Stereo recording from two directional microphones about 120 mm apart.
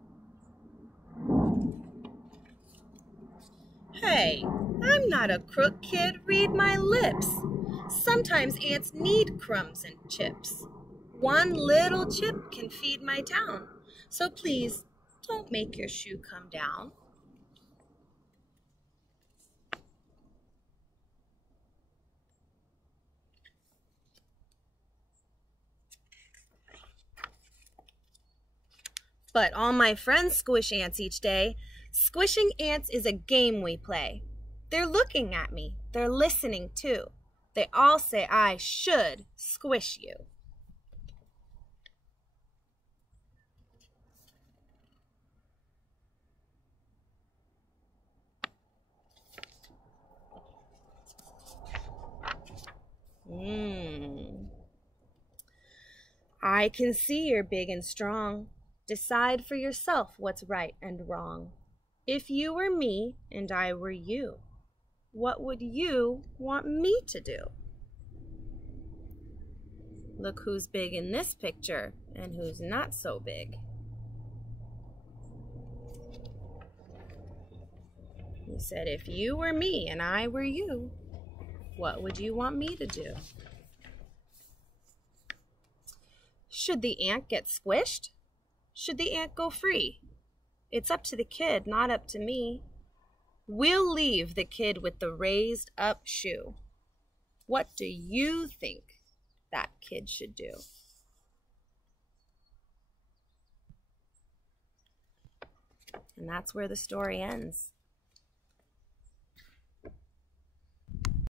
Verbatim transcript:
Hey, I'm not a crook, kid. Read my lips. Sometimes ants need crumbs and chips. One little chip can feed my town. So please, don't make your shoe come down. But all my friends squish ants each day. Squishing ants is a game we play. They're looking at me. They're listening too. They all say I should squish you. Mmm. I can see you're big and strong. Decide for yourself what's right and wrong. If you were me and I were you, what would you want me to do? Look who's big in this picture and who's not so big. He said, if you were me and I were you, what would you want me to do? Should the ant get squished? Should the ant go free? It's up to the kid, not up to me. We'll leave the kid with the raised up shoe. What do you think that kid should do? And that's where the story ends.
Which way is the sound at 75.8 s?
5° right (ahead or behind).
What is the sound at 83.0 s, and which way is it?
Speech, 10° right (ahead or behind).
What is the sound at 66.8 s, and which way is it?
Speech, 10° left (ahead or behind).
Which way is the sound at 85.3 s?
10° right (ahead or behind).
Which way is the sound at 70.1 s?
10° left (ahead or behind).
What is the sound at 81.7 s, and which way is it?
Speech, 10° left (ahead or behind).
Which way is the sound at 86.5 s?
5° left (ahead or behind).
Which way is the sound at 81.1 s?
30° left (ahead or behind).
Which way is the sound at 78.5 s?
Centre (ahead or behind).